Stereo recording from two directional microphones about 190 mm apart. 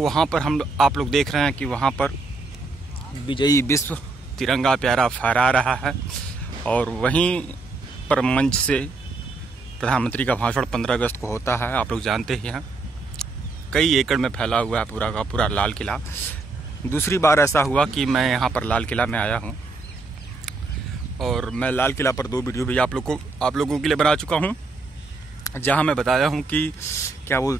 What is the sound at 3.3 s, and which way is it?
Speech, 20° left (ahead or behind).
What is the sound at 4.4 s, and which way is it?
Speech, centre (ahead or behind).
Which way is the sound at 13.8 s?
Centre (ahead or behind).